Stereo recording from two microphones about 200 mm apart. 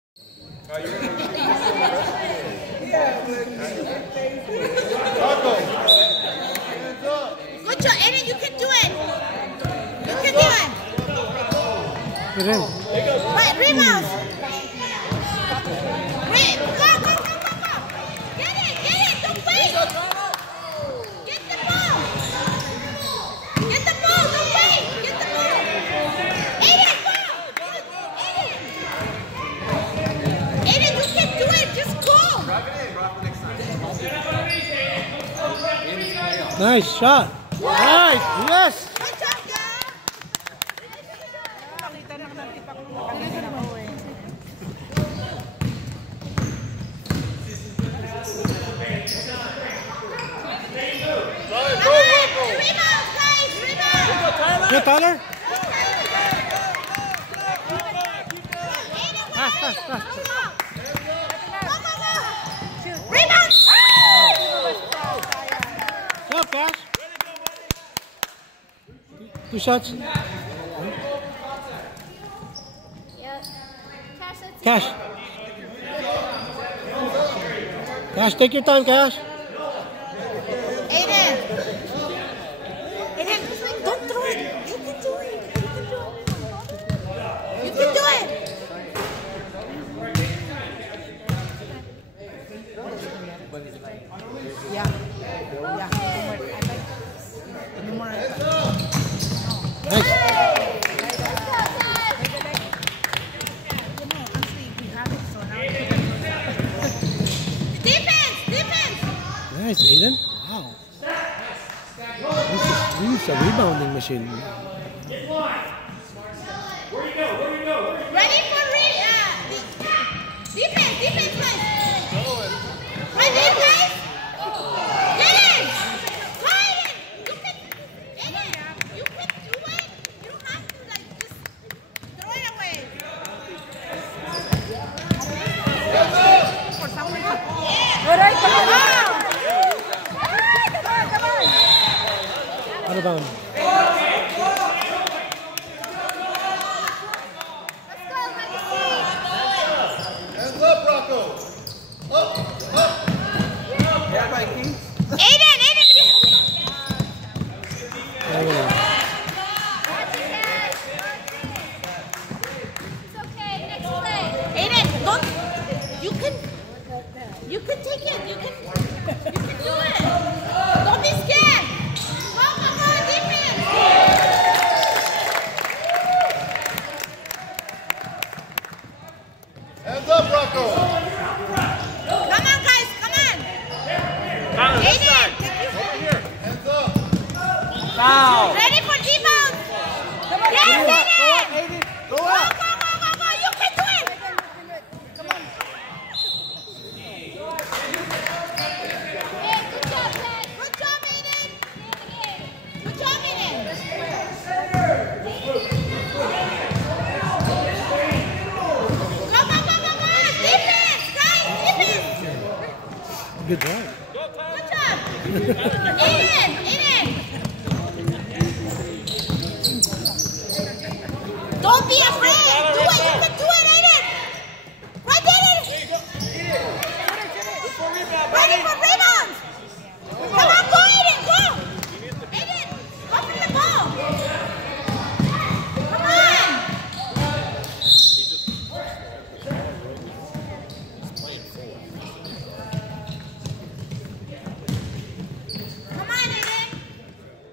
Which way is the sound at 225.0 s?
20° left (ahead or behind).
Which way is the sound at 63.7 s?
10° right (ahead or behind).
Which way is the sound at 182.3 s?
55° left (ahead or behind).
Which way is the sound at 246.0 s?
60° left (ahead or behind).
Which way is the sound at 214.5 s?
60° left (ahead or behind).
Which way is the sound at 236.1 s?
60° left (ahead or behind).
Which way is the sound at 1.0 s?
50° left (ahead or behind).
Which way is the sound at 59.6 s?
5° right (ahead or behind).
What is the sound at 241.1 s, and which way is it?
Basketball bounce, 25° left (ahead or behind).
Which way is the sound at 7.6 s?
55° left (ahead or behind).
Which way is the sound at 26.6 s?
60° left (ahead or behind).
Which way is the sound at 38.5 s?
20° right (ahead or behind).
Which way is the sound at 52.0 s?
60° left (ahead or behind).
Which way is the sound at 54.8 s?
35° left (ahead or behind).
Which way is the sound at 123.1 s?
60° left (ahead or behind).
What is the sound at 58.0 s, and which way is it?
Run, 45° left (ahead or behind).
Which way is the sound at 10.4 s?
50° left (ahead or behind).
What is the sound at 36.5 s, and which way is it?
Speech, 30° right (ahead or behind).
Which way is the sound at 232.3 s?
55° left (ahead or behind).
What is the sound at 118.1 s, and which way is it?
Children playing, 60° left (ahead or behind).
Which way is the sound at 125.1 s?
60° left (ahead or behind).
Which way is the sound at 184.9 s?
45° left (ahead or behind).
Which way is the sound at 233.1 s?
60° left (ahead or behind).